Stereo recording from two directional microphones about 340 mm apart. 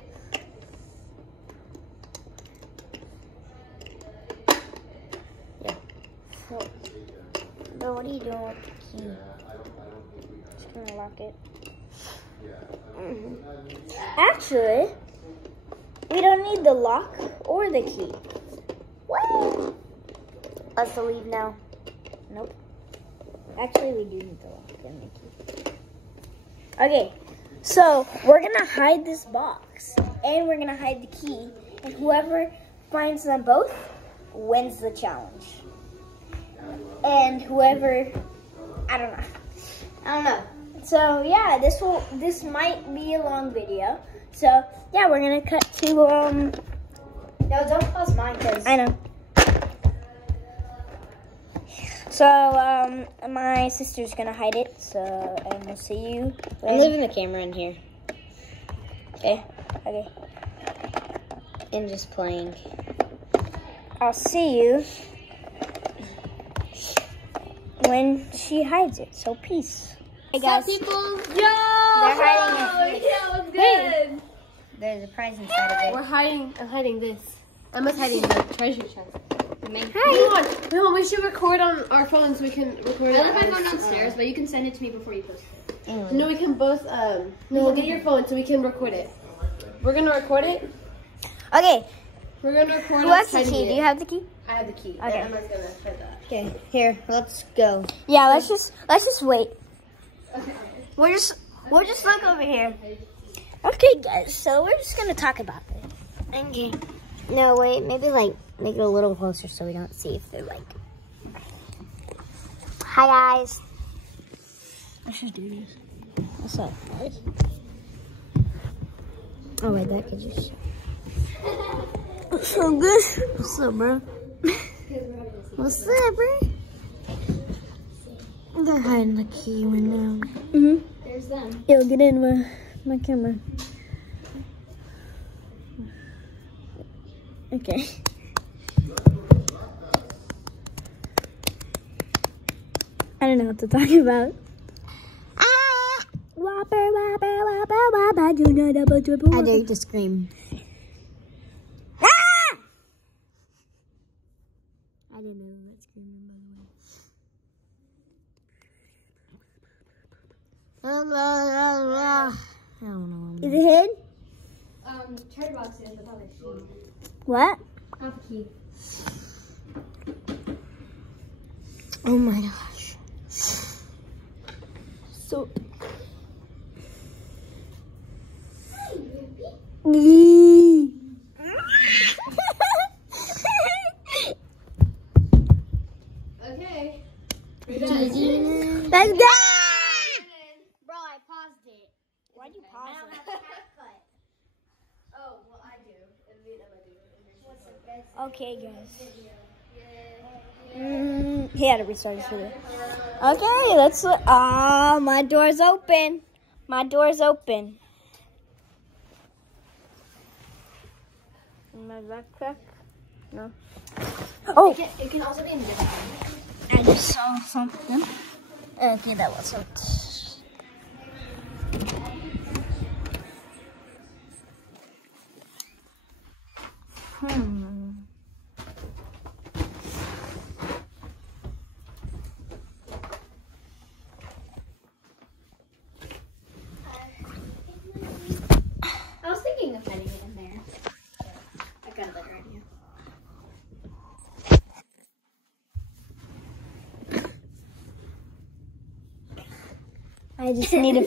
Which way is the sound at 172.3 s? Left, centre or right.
Centre.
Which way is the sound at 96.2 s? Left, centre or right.
Left.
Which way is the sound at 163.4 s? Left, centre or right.
Centre.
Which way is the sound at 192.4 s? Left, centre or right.
Centre.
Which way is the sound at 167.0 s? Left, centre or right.
Centre.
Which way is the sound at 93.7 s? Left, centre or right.
Centre.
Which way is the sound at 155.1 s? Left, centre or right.
Centre.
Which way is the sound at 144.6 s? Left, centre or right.
Centre.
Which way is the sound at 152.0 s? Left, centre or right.
Centre.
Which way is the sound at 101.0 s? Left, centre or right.
Centre.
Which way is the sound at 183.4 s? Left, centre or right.
Centre.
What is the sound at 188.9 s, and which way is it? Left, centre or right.
A child's voice, centre.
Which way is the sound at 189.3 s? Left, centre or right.
Centre.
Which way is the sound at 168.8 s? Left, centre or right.
Centre.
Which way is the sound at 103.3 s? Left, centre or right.
Centre.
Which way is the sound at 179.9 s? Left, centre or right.
Centre.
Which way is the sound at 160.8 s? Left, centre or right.
Centre.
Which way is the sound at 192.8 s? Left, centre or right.
Centre.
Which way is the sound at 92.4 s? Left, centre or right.
Left.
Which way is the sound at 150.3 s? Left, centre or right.
Centre.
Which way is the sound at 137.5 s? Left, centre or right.
Centre.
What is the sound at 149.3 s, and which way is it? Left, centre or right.
A woman's voice, centre.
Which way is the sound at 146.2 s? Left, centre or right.
Centre.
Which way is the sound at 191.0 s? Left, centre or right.
Centre.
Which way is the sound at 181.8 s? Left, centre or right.
Centre.